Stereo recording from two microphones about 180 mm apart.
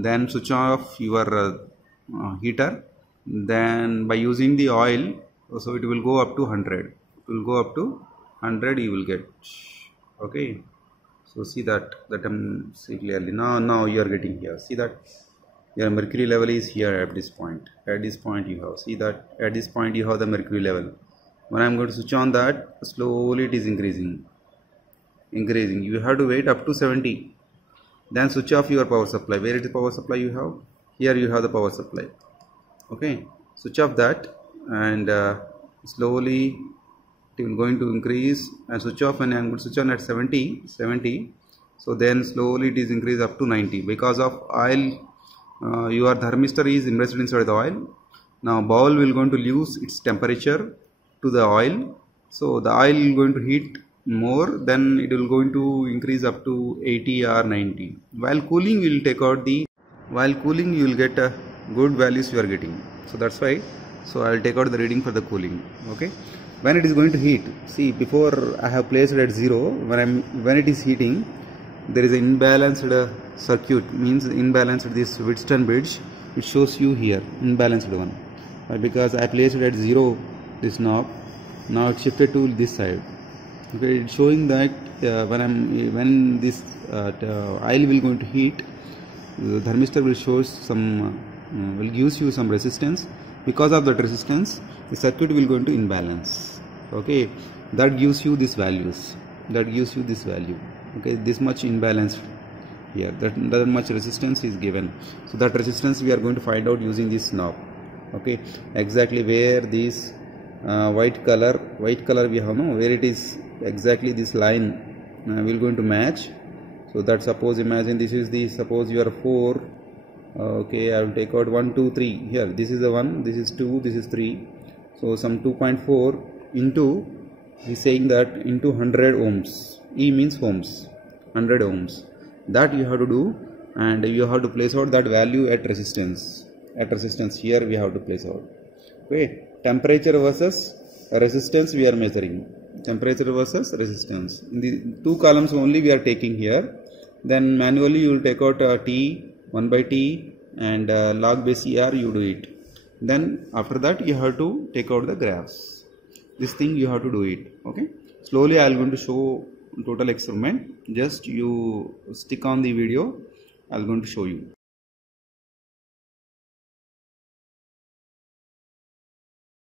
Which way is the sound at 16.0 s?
10° left (ahead or behind).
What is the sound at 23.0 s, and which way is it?
Speech, 10° left (ahead or behind).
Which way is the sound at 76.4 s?
35° right (ahead or behind).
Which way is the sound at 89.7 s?
30° right (ahead or behind).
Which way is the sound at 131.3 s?
25° right (ahead or behind).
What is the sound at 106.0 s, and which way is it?
A man's voice, 30° right (ahead or behind).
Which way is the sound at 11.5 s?
5° left (ahead or behind).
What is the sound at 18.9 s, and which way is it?
Speech, 10° left (ahead or behind).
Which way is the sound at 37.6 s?
5° left (ahead or behind).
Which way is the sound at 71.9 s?
15° right (ahead or behind).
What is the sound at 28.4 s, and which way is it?
Speech, 5° left (ahead or behind).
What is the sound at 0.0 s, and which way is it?
Speech, centre (ahead or behind).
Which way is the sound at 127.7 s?
30° right (ahead or behind).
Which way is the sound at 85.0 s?
30° right (ahead or behind).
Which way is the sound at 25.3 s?
5° left (ahead or behind).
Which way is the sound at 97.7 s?
30° right (ahead or behind).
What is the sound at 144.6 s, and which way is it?
A man's voice, 35° right (ahead or behind).